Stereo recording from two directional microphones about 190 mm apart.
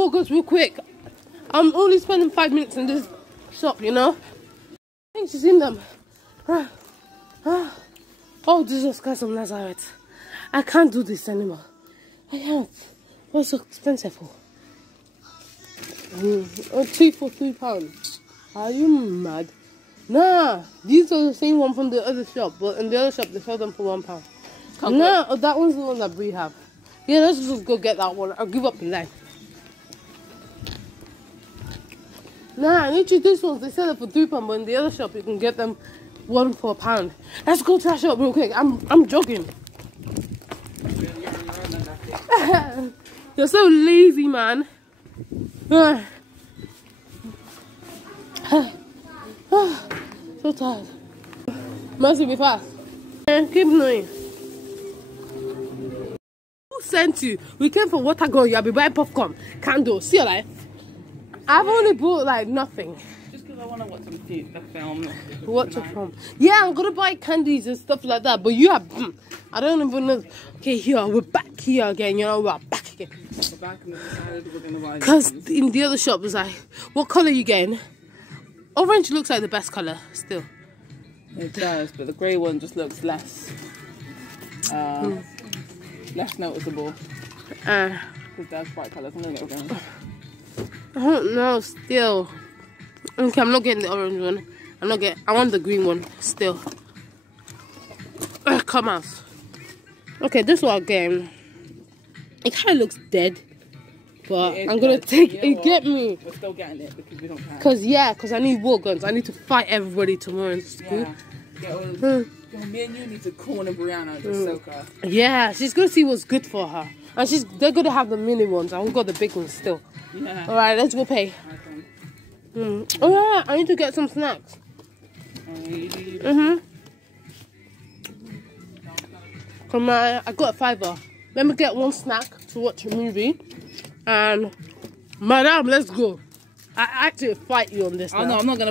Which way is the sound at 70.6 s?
5° left (ahead or behind).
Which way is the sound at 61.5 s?
20° right (ahead or behind).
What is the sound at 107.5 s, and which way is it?
Speech, 25° right (ahead or behind).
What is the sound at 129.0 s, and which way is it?
Music, 15° right (ahead or behind).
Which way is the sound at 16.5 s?
20° right (ahead or behind).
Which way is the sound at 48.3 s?
20° right (ahead or behind).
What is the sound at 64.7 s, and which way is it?
Speech, 35° right (ahead or behind).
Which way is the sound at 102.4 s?
30° right (ahead or behind).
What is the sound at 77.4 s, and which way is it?
A woman's voice, 35° right (ahead or behind).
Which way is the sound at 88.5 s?
35° left (ahead or behind).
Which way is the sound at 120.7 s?
10° left (ahead or behind).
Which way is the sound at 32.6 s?
15° right (ahead or behind).